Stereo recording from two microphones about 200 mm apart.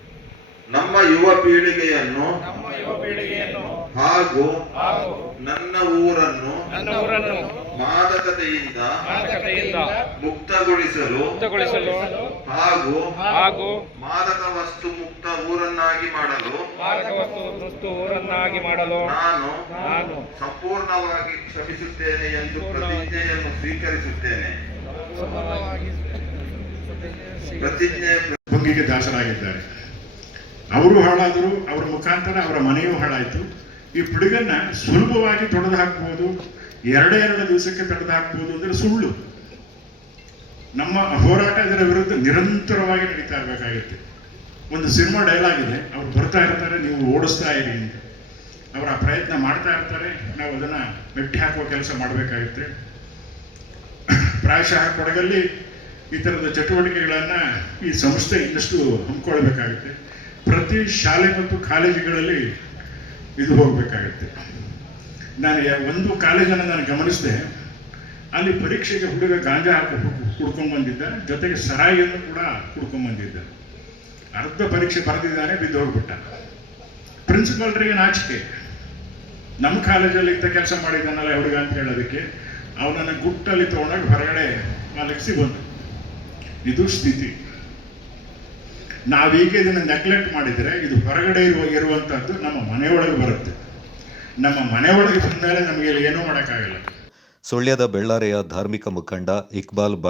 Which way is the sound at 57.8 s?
40° left (ahead or behind).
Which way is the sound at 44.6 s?
40° left (ahead or behind).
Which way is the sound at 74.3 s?
40° left (ahead or behind).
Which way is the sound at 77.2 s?
40° left (ahead or behind).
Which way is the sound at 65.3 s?
40° left (ahead or behind).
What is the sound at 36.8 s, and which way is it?
Speech, 40° left (ahead or behind).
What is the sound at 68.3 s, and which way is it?
A man's voice, 40° left (ahead or behind).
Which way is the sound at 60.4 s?
40° left (ahead or behind).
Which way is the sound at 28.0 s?
45° left (ahead or behind).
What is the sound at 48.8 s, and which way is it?
A man's voice, 40° left (ahead or behind).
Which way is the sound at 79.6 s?
40° left (ahead or behind).